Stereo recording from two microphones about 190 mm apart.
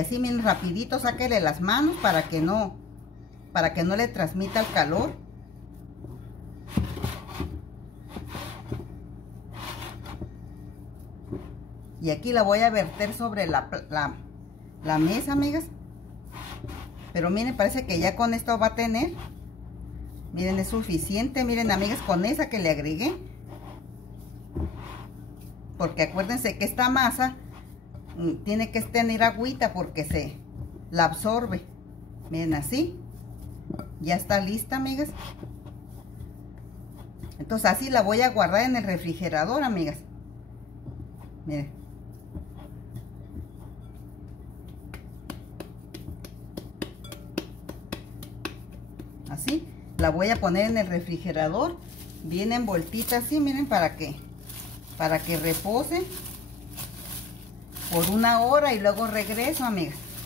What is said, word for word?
Así bien rapidito sáquele las manos para que no, para que no le transmita el calor. Y aquí la voy a verter sobre la, la, la mesa, amigas. Pero miren, parece que ya con esto va a tener. Miren, es suficiente. Miren, amigas, con esa que le agregué. Porque acuérdense que esta masa tiene que tener agüita porque se la absorbe. Miren, así. Ya está lista, amigas. Entonces así la voy a guardar en el refrigerador, amigas. Miren. Así, la voy a poner en el refrigerador, bien envoltita así, miren, para que, para que repose por una hora y luego regreso, amigas.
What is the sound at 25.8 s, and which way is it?
A woman's voice, 20° left (ahead or behind).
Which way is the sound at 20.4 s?
20° left (ahead or behind).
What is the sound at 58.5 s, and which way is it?
Speech, 15° left (ahead or behind).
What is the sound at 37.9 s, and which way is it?
Speech, 20° left (ahead or behind).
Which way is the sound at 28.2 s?
20° left (ahead or behind).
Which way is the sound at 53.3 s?
15° left (ahead or behind).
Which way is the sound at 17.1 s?
20° left (ahead or behind).